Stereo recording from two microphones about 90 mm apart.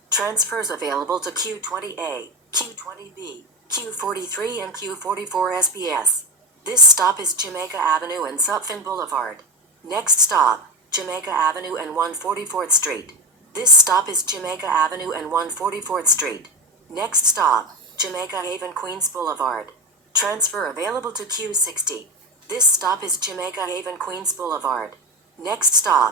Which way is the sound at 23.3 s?
15° right (ahead or behind).